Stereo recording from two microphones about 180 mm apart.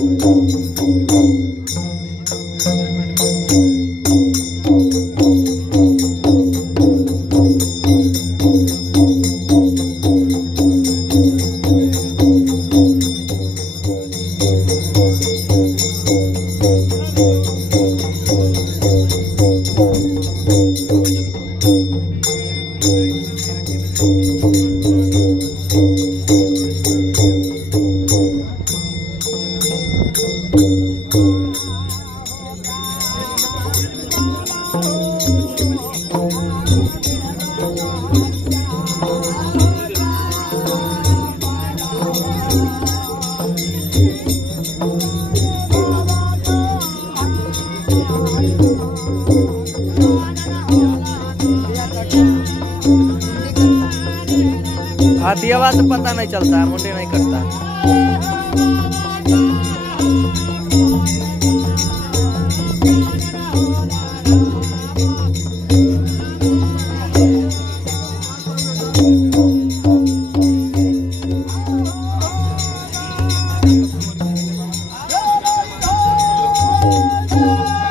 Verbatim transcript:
हाथी आवाज से पता नहीं चलता है, मुंडे नहीं करता।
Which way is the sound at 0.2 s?
25° left (ahead or behind).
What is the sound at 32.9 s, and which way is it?
Music, 25° left (ahead or behind).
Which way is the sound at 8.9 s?
25° left (ahead or behind).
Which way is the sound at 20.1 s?
25° left (ahead or behind).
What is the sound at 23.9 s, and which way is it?
Music, 25° left (ahead or behind).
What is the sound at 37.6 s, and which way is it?
Music, 30° left (ahead or behind).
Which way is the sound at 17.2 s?
25° left (ahead or behind).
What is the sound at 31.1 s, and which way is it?
Music, 25° left (ahead or behind).